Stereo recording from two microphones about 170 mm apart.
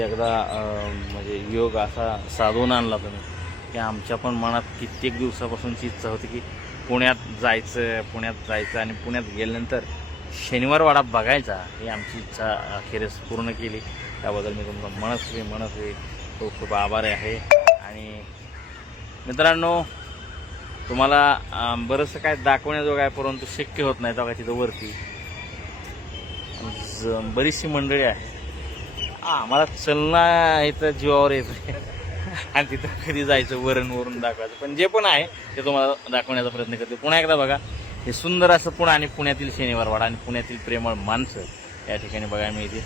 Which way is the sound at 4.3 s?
10° left (ahead or behind).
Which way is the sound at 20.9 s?
5° left (ahead or behind).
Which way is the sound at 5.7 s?
5° left (ahead or behind).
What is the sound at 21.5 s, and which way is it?
Speech, 5° left (ahead or behind).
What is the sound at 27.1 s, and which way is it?
Speech, 15° left (ahead or behind).